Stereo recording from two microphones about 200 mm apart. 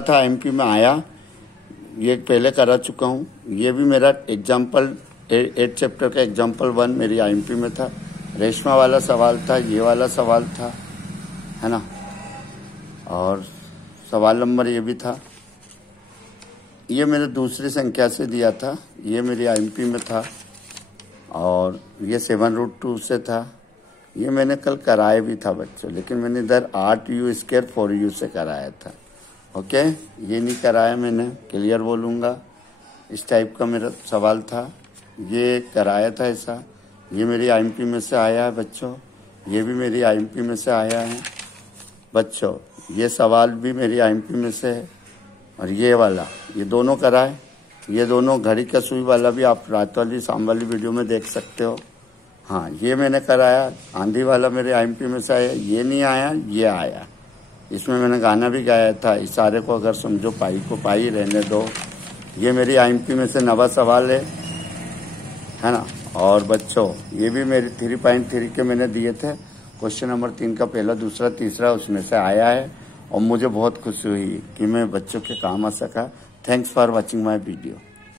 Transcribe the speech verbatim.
था एमपी में आया, ये पहले करा चुका हूँ। ये भी मेरा एग्जाम्पल एट चैप्टर का एग्जाम्पल वन मेरी आईएमपी में था। रेशमा वाला सवाल था, ये वाला सवाल था, है ना, और सवाल नंबर ये भी था। ये मेरे दूसरी संख्या से दिया था, ये मेरी आईएमपी में था, और ये सेवन रूट टू से था। ये मैंने कल कराया भी था बच्चों, लेकिन मैंने इधर आठ यू स्क्वायर फोर यू से कराया था। ओके, ये नहीं कराया मैंने, क्लियर बोलूँगा। इस टाइप का मेरा सवाल था, ये कराया था ऐसा। ये मेरी आईएमपी में से आया है बच्चों, ये भी मेरी आईएमपी में से आया है बच्चों। ये सवाल भी मेरी आईएमपी में से है, और ये वाला, ये दोनों कराए। ये दोनों घड़ी का सुई वाला भी आप रात वाली शाम वाली वीडियो में देख सकते हो। हाँ, ये मैंने कराया। आंधी वाला मेरे आईएमपी में से आया, ये नहीं आया, ये आया। इसमें मैंने गाना भी गाया था, इशारे को अगर समझो पाई को पाई रहने दो। ये मेरी आईएमपी में से नवा सवाल है, है ना। और बच्चों, ये भी मेरी थ्री पॉइंट थ्री के मैंने दिए थे। क्वेश्चन नंबर तीन का पहला, दूसरा, तीसरा उसमें से आया है, और मुझे बहुत खुशी हुई कि मैं बच्चों के काम आ सका। Thanks for watching my video.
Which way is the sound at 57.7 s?
15° left (ahead or behind).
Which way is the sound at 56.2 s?
10° right (ahead or behind).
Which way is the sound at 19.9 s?
15° left (ahead or behind).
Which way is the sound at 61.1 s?
5° right (ahead or behind).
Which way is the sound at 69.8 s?
Centre (ahead or behind).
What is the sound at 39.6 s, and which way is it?
A man's voice, 15° left (ahead or behind).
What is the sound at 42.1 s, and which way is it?
A man's voice, 15° left (ahead or behind).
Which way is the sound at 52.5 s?
15° left (ahead or behind).